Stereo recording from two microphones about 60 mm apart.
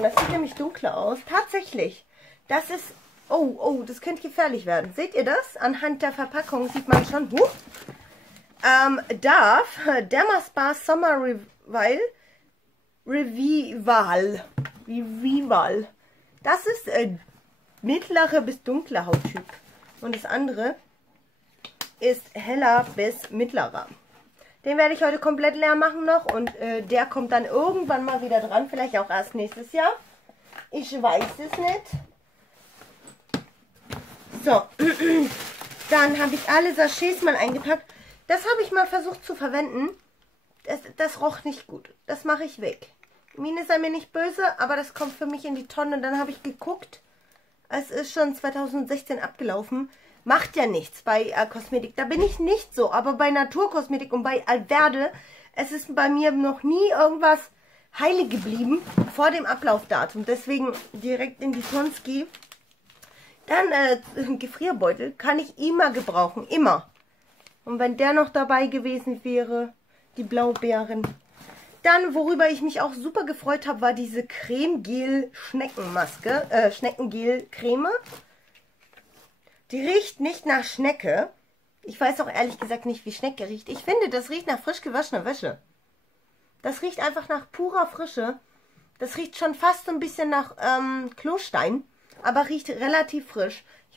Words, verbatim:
Das sieht nämlich dunkler aus. Tatsächlich. Das ist... Oh, oh, das könnte gefährlich werden. Seht ihr das? Anhand der Verpackung sieht man schon... Huh, ähm, Dove Dermaspa Summer Revival. Revival. Revival. Das ist äh, mittlere bis dunkler Hauttyp. Und das andere ist heller bis mittlerer. Den werde ich heute komplett leer machen noch. Und äh, der kommt dann irgendwann mal wieder dran. Vielleicht auch erst nächstes Jahr. Ich weiß es nicht. So. Dann habe ich alle Sachets mal eingepackt. Das habe ich mal versucht zu verwenden. Das, das roch nicht gut. Das mache ich weg. Mine sei mir nicht böse, aber das kommt für mich in die Tonne. Und dann habe ich geguckt. Es ist schon zweitausendsechzehn abgelaufen. Macht ja nichts bei äh, Kosmetik. Da bin ich nicht so. Aber bei Naturkosmetik und bei Alverde, es ist bei mir noch nie irgendwas heilig geblieben vor dem Ablaufdatum. Deswegen direkt in die Tonski. Dann äh, ein Gefrierbeutel kann ich immer gebrauchen. Immer. Und wenn der noch dabei gewesen wäre, die Blaubeeren. Dann, worüber ich mich auch super gefreut habe, war diese Creme-Gel-Schneckenmaske. Äh, Schneckengel-Creme. Die riecht nicht nach Schnecke. Ich weiß auch ehrlich gesagt nicht, wie Schnecke riecht. Ich finde, das riecht nach frisch gewaschener Wäsche. Das riecht einfach nach purer Frische. Das riecht schon fast so ein bisschen nach ähm, Klostein, aber riecht relativ frisch. Ich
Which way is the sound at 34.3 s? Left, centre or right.
Centre.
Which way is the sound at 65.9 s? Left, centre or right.
Centre.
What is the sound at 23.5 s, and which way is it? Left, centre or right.
Speech, centre.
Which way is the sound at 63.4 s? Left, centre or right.
Centre.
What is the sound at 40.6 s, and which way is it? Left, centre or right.
Speech, centre.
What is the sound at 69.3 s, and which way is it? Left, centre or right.
Speech, centre.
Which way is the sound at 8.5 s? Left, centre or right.
Centre.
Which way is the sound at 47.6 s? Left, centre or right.
Centre.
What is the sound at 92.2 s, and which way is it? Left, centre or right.
Speech, centre.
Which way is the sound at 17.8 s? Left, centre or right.
Right.